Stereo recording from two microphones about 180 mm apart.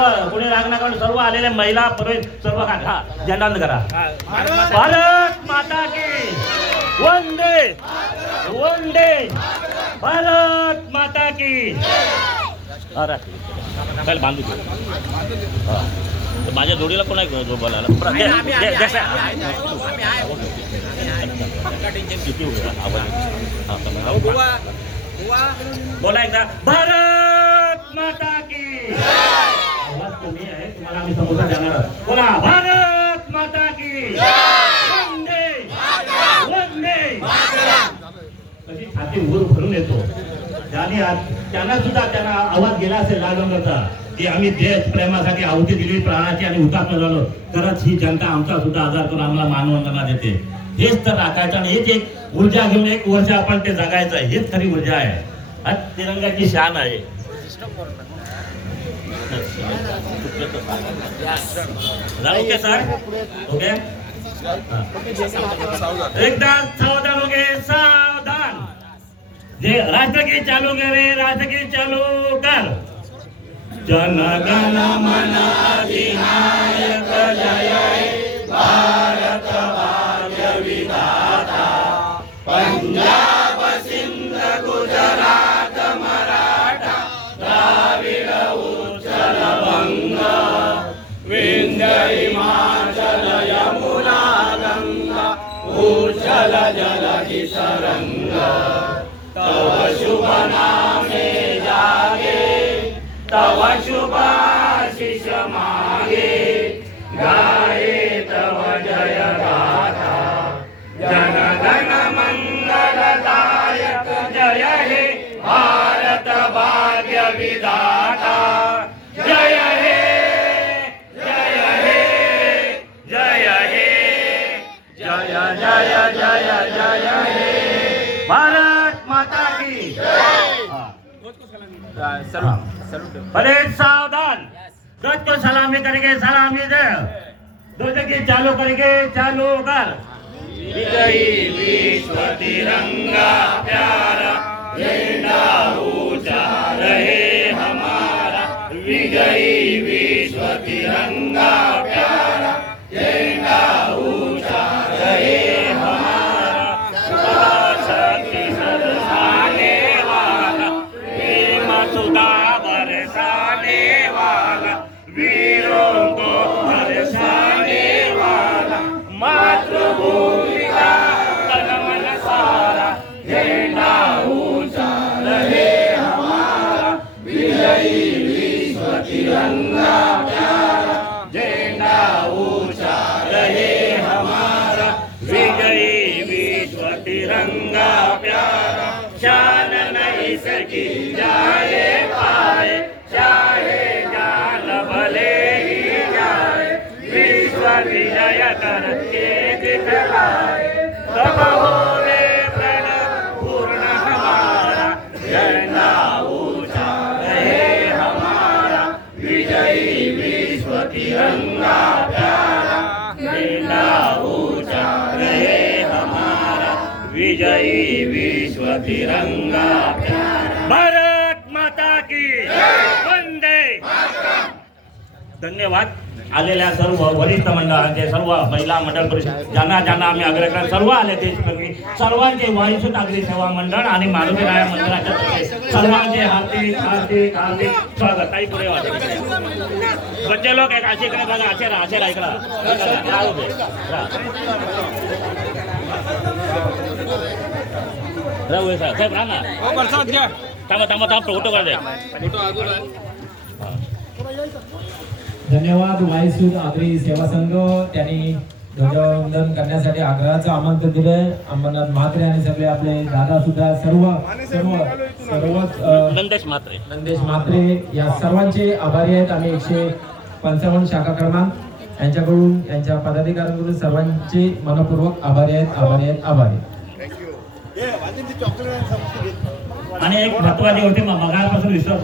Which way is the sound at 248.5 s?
20° left (ahead or behind).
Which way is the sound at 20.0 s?
60° left (ahead or behind).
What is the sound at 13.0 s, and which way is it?
Speech, 20° left (ahead or behind).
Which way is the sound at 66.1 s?
60° left (ahead or behind).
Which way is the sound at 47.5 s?
65° right (ahead or behind).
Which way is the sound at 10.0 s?
20° left (ahead or behind).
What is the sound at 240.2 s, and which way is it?
A man's voice, 45° left (ahead or behind).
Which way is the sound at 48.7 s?
45° right (ahead or behind).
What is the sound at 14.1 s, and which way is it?
Speech, 40° left (ahead or behind).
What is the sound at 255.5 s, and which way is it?
Speech, 55° right (ahead or behind).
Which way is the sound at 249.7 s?
35° right (ahead or behind).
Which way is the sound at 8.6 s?
35° left (ahead or behind).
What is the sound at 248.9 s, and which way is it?
Speech, 35° left (ahead or behind).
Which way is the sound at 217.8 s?
55° left (ahead or behind).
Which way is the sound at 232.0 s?
30° right (ahead or behind).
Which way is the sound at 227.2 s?
20° left (ahead or behind).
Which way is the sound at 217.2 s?
45° left (ahead or behind).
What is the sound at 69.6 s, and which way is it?
Speech, 45° left (ahead or behind).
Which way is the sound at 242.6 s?
55° right (ahead or behind).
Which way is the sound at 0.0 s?
25° left (ahead or behind).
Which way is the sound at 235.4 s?
60° right (ahead or behind).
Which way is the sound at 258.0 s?
70° right (ahead or behind).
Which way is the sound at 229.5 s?
15° right (ahead or behind).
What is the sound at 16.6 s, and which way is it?
Speech, 35° left (ahead or behind).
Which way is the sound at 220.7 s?
60° left (ahead or behind).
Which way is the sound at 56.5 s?
10° right (ahead or behind).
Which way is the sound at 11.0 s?
40° left (ahead or behind).